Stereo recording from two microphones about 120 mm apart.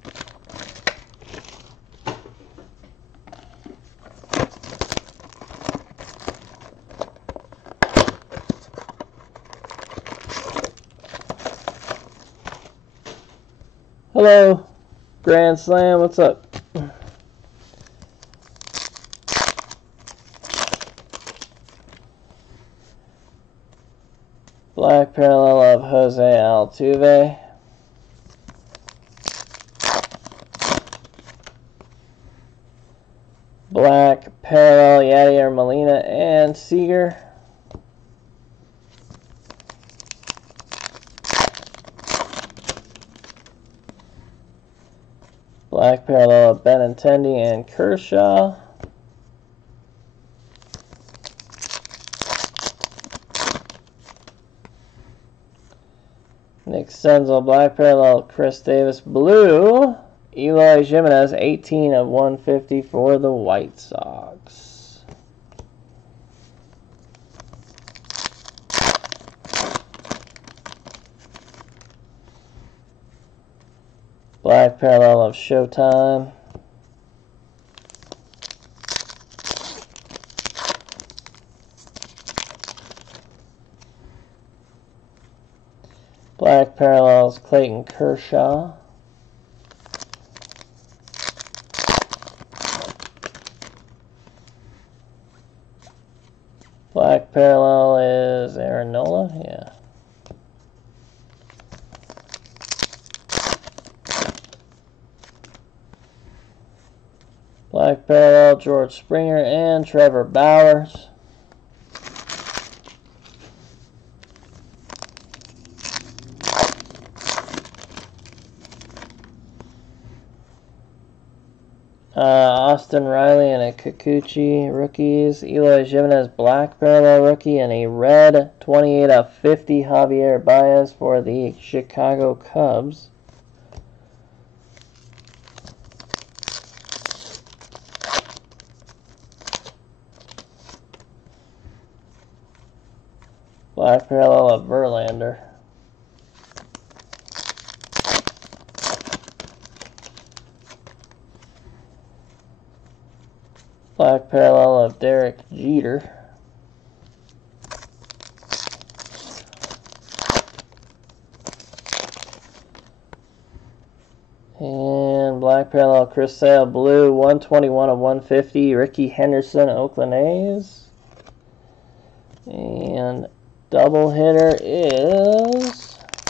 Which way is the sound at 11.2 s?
25° left (ahead or behind).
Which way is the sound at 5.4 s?
15° left (ahead or behind).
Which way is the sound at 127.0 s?
20° right (ahead or behind).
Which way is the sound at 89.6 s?
Centre (ahead or behind).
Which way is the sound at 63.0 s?
Centre (ahead or behind).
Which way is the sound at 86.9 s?
Centre (ahead or behind).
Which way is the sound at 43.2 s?
15° left (ahead or behind).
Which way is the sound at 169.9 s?
25° right (ahead or behind).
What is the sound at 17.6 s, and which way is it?
Tearing, centre (ahead or behind).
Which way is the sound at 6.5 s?
Centre (ahead or behind).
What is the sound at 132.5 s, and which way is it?
Speech, 15° left (ahead or behind).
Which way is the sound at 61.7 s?
85° right.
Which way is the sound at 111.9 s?
25° left (ahead or behind).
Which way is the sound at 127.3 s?
10° left (ahead or behind).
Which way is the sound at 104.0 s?
Centre (ahead or behind).